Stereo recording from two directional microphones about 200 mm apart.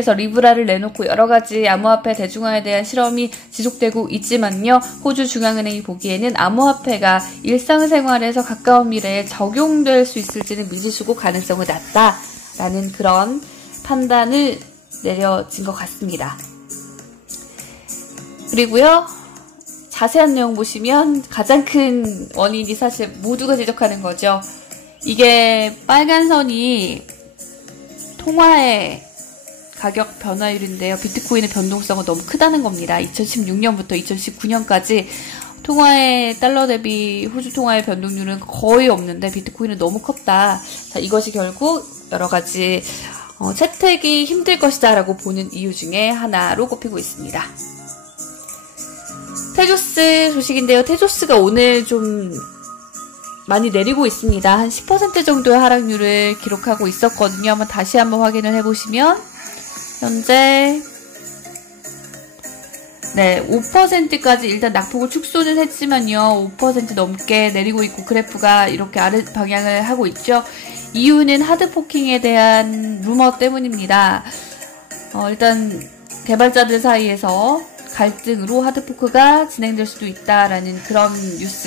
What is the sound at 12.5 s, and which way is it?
A woman's voice, 20° left (ahead or behind).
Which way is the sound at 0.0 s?
5° left (ahead or behind).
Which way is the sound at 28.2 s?
45° left (ahead or behind).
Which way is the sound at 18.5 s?
30° left (ahead or behind).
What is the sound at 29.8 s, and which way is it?
A woman's voice, 45° left (ahead or behind).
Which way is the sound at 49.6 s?
40° left (ahead or behind).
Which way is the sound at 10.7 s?
25° left (ahead or behind).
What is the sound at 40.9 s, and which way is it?
A woman's voice, 25° left (ahead or behind).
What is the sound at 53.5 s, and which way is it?
Speech, 30° left (ahead or behind).